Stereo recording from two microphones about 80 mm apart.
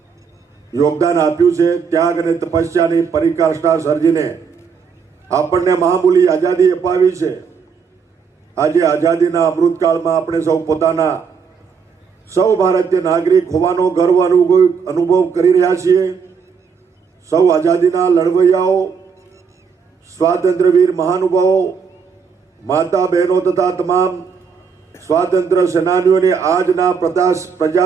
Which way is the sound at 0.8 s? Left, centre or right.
Right.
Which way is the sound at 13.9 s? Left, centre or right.
Right.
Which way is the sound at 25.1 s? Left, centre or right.
Right.